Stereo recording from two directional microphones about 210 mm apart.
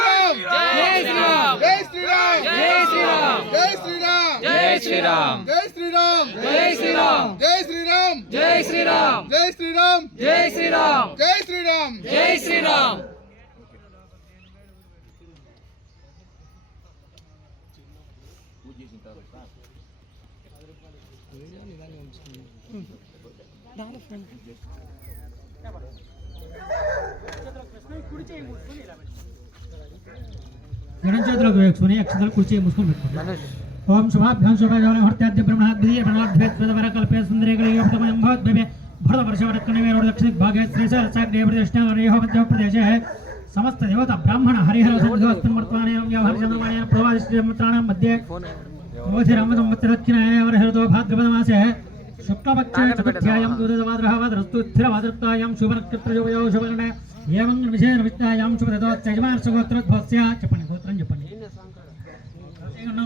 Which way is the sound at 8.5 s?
50° left (ahead or behind).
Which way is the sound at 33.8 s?
50° right (ahead or behind).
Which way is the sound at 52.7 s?
10° left (ahead or behind).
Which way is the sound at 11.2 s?
55° left (ahead or behind).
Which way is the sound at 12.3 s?
50° left (ahead or behind).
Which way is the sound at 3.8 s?
55° left (ahead or behind).